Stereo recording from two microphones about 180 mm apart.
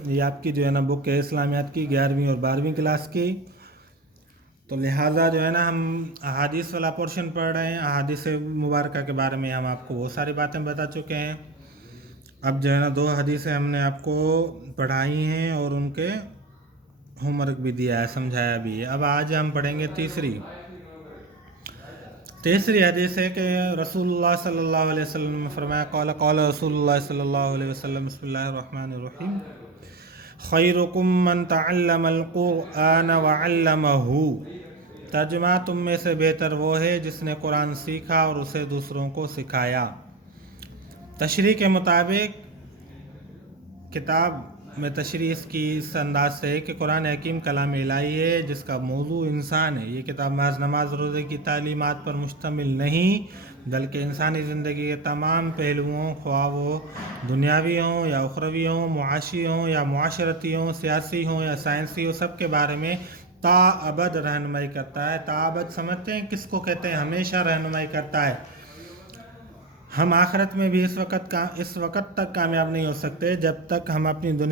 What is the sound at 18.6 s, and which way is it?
Speech, 55° right (ahead or behind).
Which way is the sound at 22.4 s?
55° right (ahead or behind).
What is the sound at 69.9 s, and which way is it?
Speech, 55° right (ahead or behind).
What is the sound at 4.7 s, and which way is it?
Speech, 60° right (ahead or behind).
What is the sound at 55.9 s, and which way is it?
Speech, 55° right (ahead or behind).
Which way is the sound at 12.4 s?
60° right (ahead or behind).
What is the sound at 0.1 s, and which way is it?
Speech, 55° right (ahead or behind).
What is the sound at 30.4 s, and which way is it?
Speech, 55° right (ahead or behind).